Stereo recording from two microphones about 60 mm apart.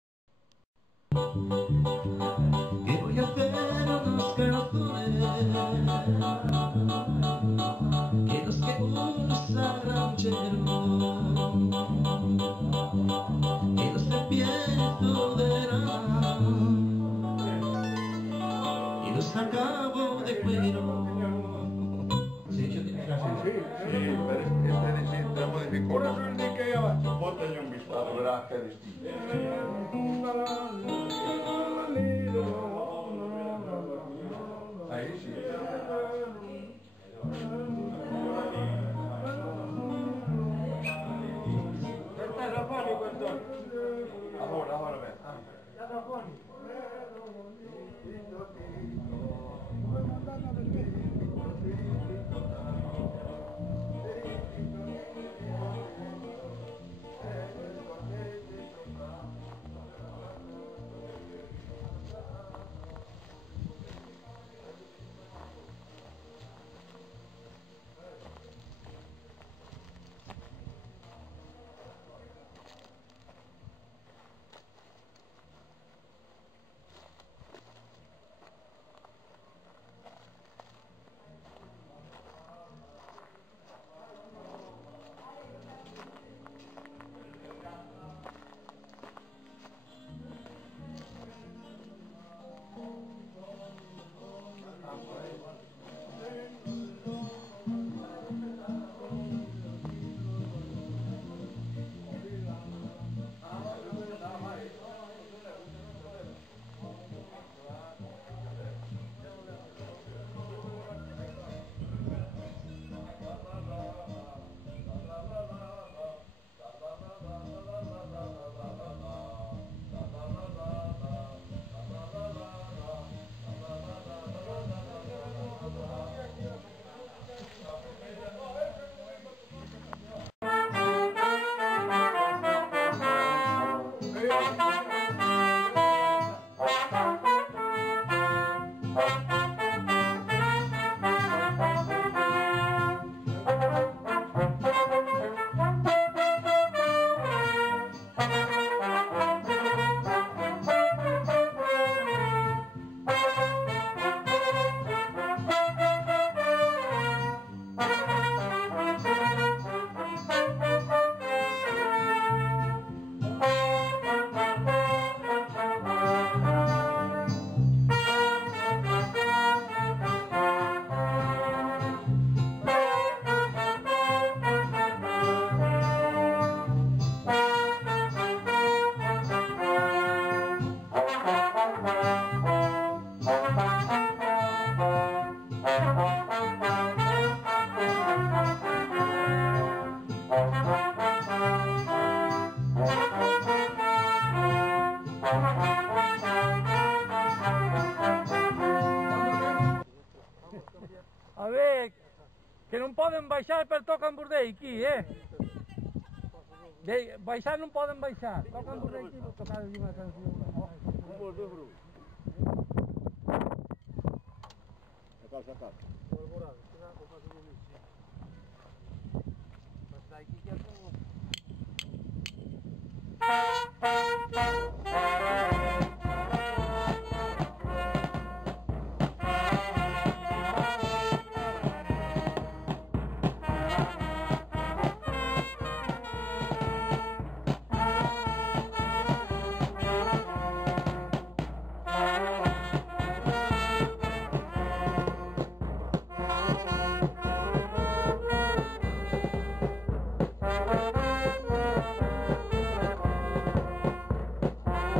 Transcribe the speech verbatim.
que voy a hacer unos calzones, que los que usa ranchero, que los empiezo de lana y los acabo de cuero. Sí, yo tenía casi. Sí, sí, pero este sí te modificó. Por eso indiqué ya abajo. Botella un bispo. Verás que distinto. Ahí sí. Está rafónico entonces. Ahora, ahora ven. Está rafónico. A ver, que non poden baixar per tocan bordei aquí, eh? De, baixar non poden baixar, tocan bordei aquí, vou tocar aquí unha canción. Vamos ver, bro. Sacar, sacar. Vou morar, que nada, vou fazer un mix. Mas está aquí que é como...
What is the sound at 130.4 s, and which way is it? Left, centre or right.
Brass instrument, centre.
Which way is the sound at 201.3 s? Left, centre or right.
Right.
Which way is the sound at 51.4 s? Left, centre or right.
Left.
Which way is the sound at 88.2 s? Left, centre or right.
Left.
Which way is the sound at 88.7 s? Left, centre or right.
Left.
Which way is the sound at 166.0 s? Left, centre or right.
Centre.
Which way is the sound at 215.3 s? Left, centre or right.
Right.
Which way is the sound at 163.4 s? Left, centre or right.
Centre.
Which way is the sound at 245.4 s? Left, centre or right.
Right.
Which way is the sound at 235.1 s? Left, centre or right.
Left.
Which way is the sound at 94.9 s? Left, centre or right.
Left.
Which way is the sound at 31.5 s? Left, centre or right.
Right.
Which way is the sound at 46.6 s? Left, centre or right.
Left.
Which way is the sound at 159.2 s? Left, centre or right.
Centre.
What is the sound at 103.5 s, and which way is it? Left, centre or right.
Music, left.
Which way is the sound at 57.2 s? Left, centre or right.
Left.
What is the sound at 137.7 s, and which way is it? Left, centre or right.
Music, centre.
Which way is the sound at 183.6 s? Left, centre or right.
Centre.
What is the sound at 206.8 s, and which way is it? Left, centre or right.
A man's voice, right.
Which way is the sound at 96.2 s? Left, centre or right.
Left.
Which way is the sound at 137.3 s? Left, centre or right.
Centre.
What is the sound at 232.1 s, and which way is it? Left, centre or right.
Music, right.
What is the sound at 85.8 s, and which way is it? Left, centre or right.
Music, centre.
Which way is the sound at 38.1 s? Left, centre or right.
Left.